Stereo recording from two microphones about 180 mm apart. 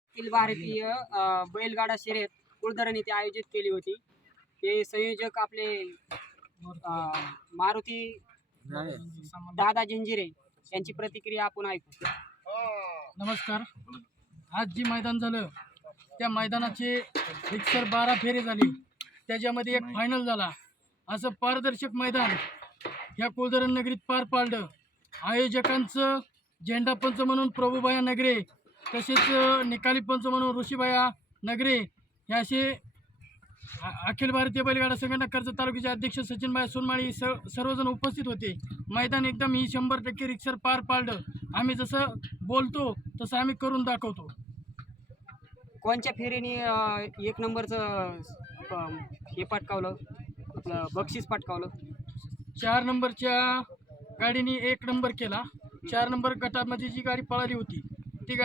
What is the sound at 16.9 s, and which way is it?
Speech, 60° left (ahead or behind).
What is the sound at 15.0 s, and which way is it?
Speech, 5° left (ahead or behind).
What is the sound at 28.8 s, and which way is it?
Speech, 65° left (ahead or behind).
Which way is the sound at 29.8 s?
10° left (ahead or behind).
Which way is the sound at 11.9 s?
70° left (ahead or behind).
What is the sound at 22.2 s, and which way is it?
Speech, 65° left (ahead or behind).